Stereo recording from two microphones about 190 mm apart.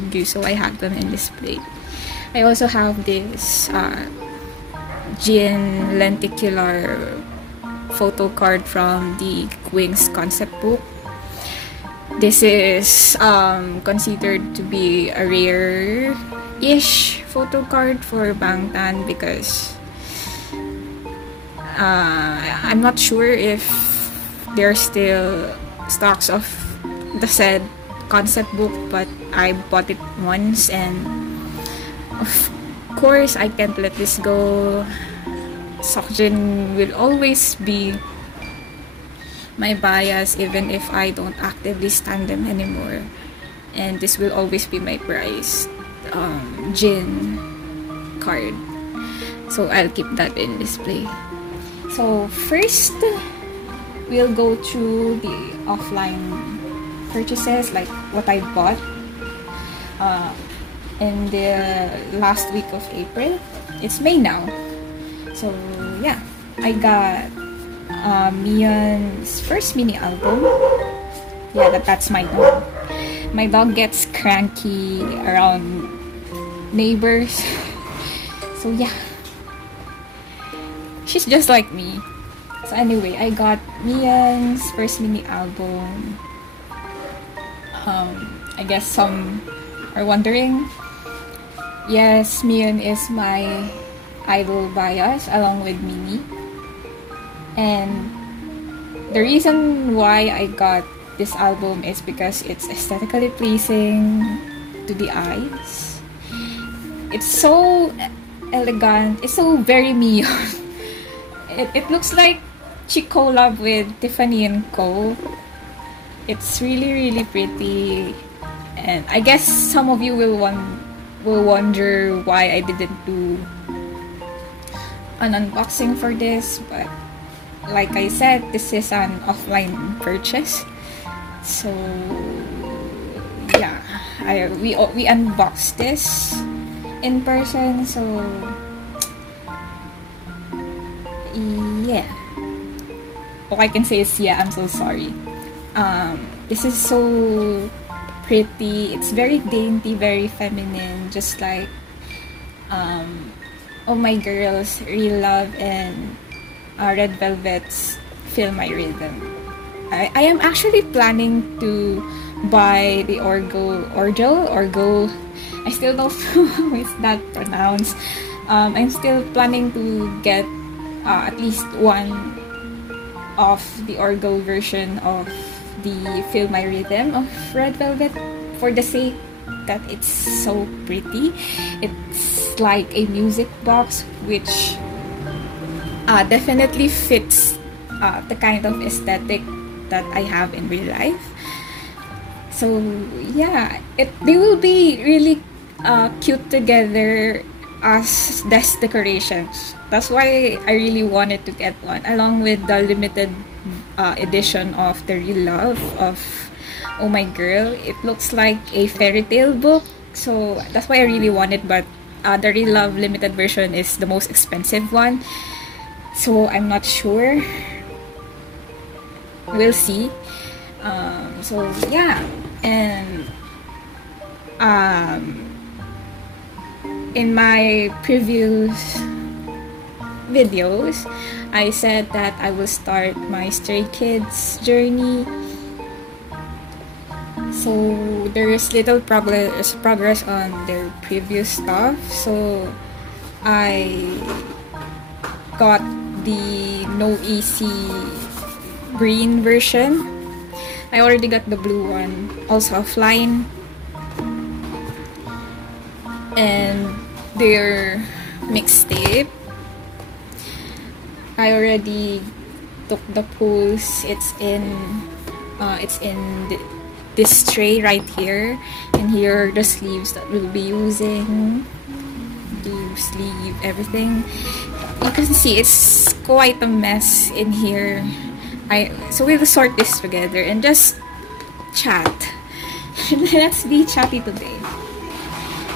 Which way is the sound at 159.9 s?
60° left (ahead or behind).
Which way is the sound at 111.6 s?
50° left (ahead or behind).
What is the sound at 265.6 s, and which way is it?
A woman's voice, 65° left (ahead or behind).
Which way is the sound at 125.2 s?
55° left (ahead or behind).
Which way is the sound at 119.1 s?
60° left (ahead or behind).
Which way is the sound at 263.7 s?
65° left (ahead or behind).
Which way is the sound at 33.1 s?
65° left (ahead or behind).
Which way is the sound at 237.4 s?
Centre (ahead or behind).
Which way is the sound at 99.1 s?
50° left (ahead or behind).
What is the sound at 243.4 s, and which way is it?
A woman's voice, 65° left (ahead or behind).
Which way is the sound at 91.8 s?
60° left (ahead or behind).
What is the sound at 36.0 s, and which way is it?
Speech, 65° left (ahead or behind).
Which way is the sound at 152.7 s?
55° left (ahead or behind).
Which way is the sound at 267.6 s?
60° left (ahead or behind).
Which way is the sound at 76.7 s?
45° left (ahead or behind).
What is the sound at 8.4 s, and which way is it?
A woman's voice, 65° left (ahead or behind).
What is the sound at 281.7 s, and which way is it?
A woman's voice, 65° left (ahead or behind).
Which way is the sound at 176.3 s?
55° left (ahead or behind).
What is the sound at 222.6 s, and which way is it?
Speech, 60° left (ahead or behind).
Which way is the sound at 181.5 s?
50° left (ahead or behind).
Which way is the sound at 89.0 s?
60° left (ahead or behind).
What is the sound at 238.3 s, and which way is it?
A woman's voice, 65° left (ahead or behind).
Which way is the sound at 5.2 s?
60° left (ahead or behind).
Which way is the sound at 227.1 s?
60° left (ahead or behind).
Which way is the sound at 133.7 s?
60° left (ahead or behind).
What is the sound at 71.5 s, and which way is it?
A woman's voice, 55° left (ahead or behind).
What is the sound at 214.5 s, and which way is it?
Speech, 65° left (ahead or behind).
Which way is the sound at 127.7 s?
60° left (ahead or behind).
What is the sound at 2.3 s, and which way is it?
A woman's voice, 55° left (ahead or behind).